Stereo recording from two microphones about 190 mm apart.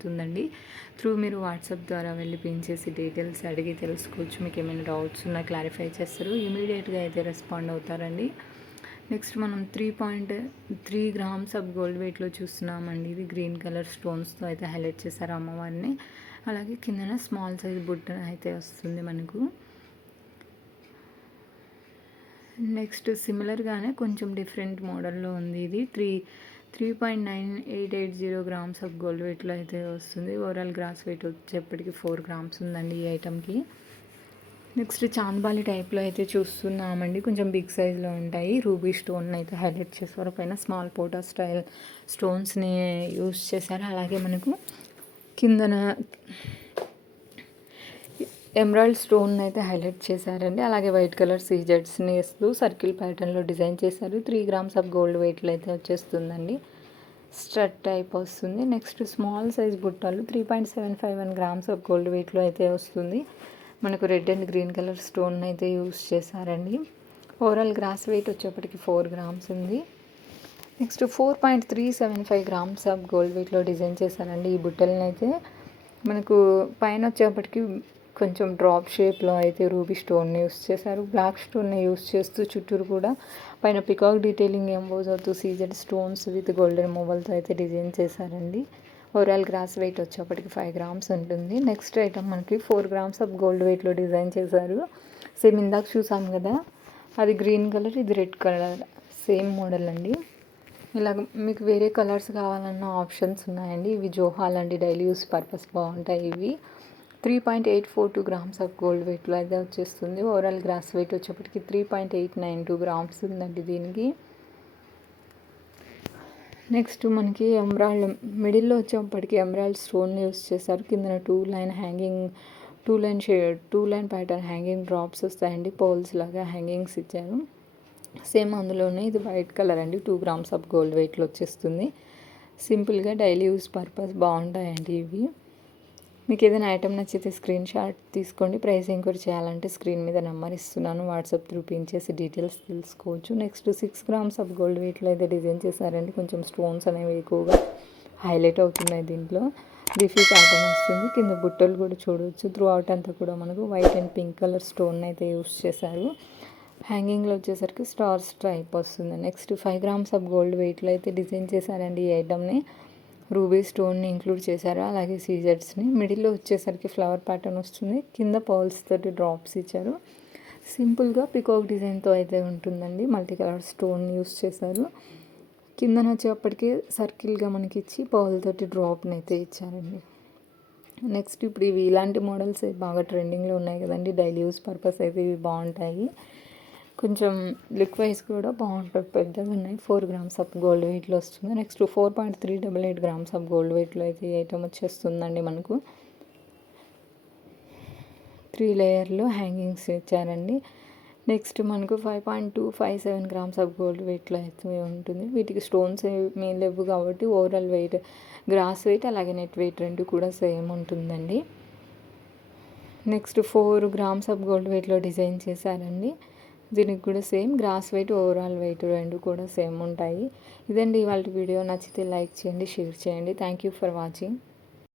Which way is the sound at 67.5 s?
5° right (ahead or behind).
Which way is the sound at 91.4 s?
Centre (ahead or behind).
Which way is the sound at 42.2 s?
Centre (ahead or behind).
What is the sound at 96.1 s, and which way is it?
A woman's voice, 10° right (ahead or behind).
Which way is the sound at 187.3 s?
50° right (ahead or behind).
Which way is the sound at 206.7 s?
20° right (ahead or behind).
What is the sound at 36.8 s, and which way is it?
Speech, 5° left (ahead or behind).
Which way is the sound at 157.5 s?
5° left (ahead or behind).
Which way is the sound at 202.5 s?
5° left (ahead or behind).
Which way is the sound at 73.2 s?
10° right (ahead or behind).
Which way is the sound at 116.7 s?
Centre (ahead or behind).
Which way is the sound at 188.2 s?
10° left (ahead or behind).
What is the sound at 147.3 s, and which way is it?
A woman's voice, 5° right (ahead or behind).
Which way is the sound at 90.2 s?
5° right (ahead or behind).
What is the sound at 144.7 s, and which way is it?
Speech, 10° left (ahead or behind).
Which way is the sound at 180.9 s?
15° left (ahead or behind).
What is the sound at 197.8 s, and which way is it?
Vehicle, centre (ahead or behind).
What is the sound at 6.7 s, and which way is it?
A woman's voice, 15° left (ahead or behind).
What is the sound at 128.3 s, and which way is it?
A woman's voice, centre (ahead or behind).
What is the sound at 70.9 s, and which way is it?
Speech, 20° right (ahead or behind).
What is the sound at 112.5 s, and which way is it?
A woman's voice, 5° right (ahead or behind).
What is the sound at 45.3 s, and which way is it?
Speech, 20° left (ahead or behind).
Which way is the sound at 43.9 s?
10° left (ahead or behind).